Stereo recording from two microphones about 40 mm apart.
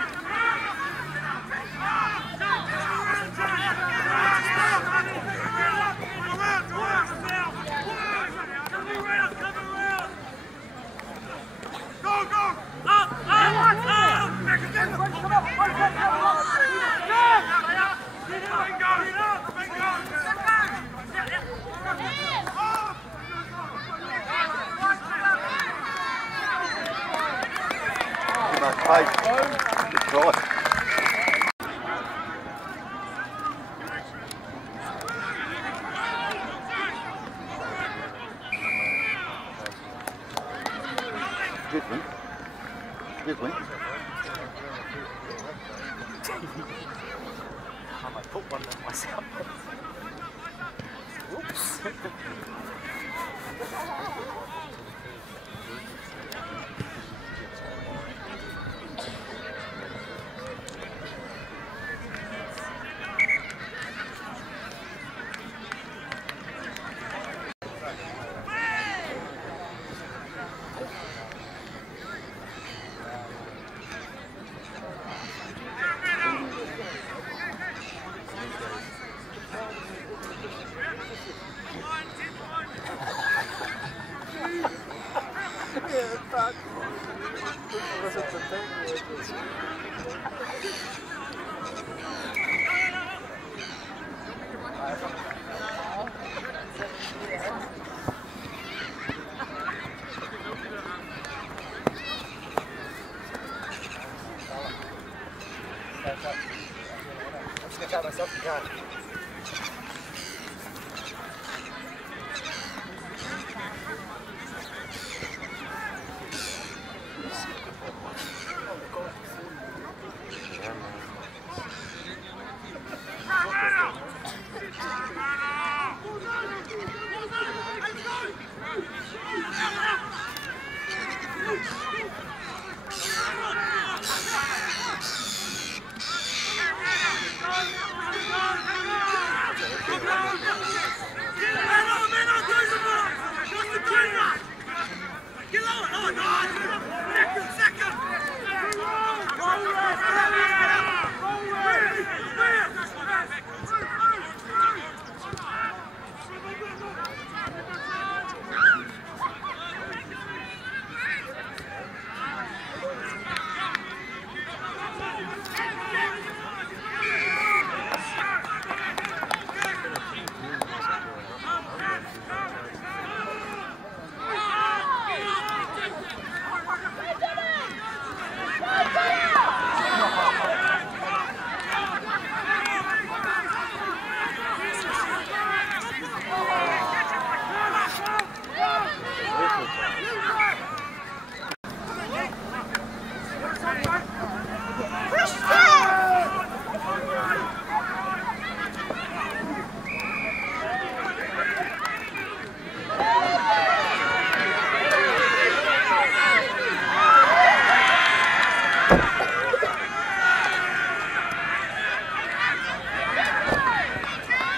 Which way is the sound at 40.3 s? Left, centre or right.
Centre.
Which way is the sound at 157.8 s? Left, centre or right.
Centre.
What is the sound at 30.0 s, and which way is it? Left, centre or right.
Run, left.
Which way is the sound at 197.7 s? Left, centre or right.
Centre.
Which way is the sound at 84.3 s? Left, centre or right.
Centre.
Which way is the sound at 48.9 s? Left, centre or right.
Centre.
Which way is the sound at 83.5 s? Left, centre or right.
Centre.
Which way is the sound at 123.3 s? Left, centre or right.
Centre.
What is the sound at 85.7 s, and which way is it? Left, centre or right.
Honk, centre.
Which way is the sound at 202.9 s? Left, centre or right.
Centre.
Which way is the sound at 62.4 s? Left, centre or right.
Centre.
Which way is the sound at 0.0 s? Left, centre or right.
Centre.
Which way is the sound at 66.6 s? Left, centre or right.
Centre.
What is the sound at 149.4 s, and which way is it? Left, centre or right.
Run, centre.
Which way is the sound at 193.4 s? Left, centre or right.
Centre.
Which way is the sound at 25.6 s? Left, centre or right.
Centre.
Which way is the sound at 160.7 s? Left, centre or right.
Centre.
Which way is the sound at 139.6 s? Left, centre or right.
Centre.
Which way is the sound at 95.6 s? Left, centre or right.
Centre.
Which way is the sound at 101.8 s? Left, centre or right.
Centre.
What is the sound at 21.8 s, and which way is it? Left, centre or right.
Run, centre.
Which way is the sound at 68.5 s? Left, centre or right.
Centre.